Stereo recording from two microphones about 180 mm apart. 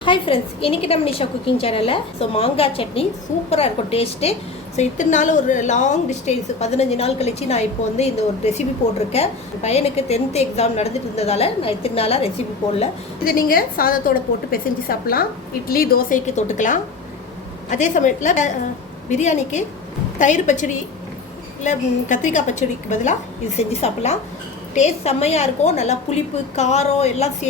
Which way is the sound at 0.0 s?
30° left (ahead or behind).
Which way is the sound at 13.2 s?
55° left (ahead or behind).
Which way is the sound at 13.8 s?
55° left (ahead or behind).